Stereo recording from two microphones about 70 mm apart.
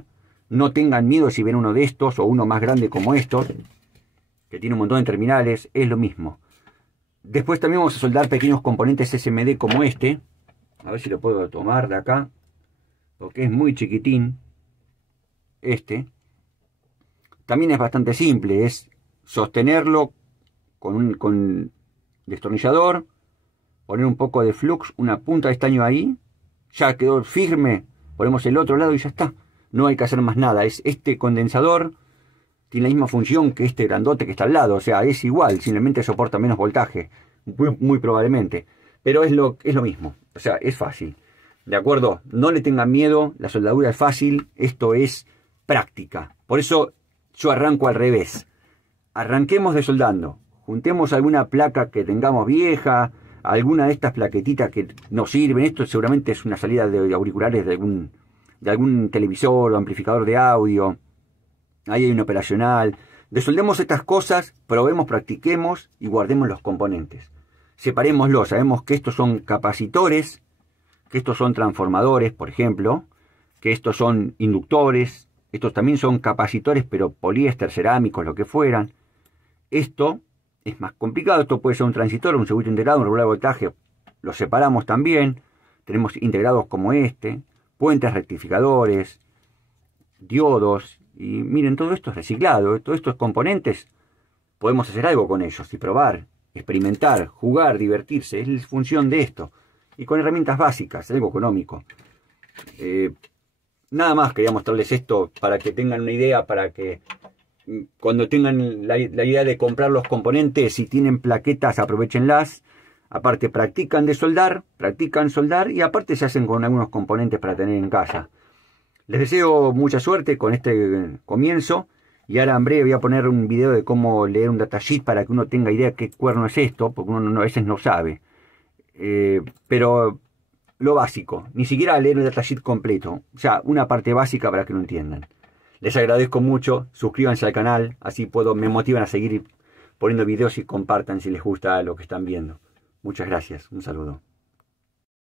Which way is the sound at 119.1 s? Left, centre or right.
Right.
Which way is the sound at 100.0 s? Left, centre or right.
Right.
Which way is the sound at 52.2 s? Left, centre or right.
Right.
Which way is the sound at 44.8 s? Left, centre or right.
Right.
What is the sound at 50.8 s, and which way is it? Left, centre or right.
Speech, right.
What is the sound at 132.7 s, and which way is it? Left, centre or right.
Speech, right.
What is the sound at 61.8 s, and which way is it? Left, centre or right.
Speech, right.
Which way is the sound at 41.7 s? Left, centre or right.
Right.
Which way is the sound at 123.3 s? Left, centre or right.
Right.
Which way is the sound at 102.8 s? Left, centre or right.
Right.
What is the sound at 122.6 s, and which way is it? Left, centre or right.
Speech, right.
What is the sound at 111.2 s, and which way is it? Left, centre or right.
Speech, right.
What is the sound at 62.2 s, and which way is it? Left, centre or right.
Speech, right.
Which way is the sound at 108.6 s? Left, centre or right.
Right.